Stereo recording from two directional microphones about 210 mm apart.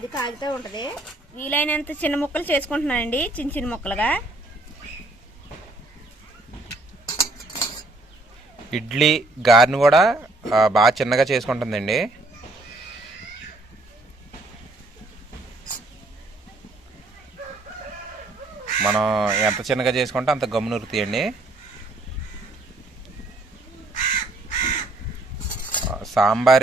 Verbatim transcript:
ఇది కాగుతూ ఉంటుంది. వీలైనంత చిన్న ముక్కలు చేసుకుంటున్నానండి, చిన్న చిన్న ముక్కలుగా. ఇడ్లీ గారెను కూడా బాగా చిన్నగా చేసుకుంటుందండి. మనం ఎంత చిన్నగా చేసుకుంటే అంత గమ్మున ఉరుకుతాయండి. సాంబార్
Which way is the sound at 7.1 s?
20° left (ahead or behind).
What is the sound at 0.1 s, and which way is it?
Speech, 20° left (ahead or behind).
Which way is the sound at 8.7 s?
Centre (ahead or behind).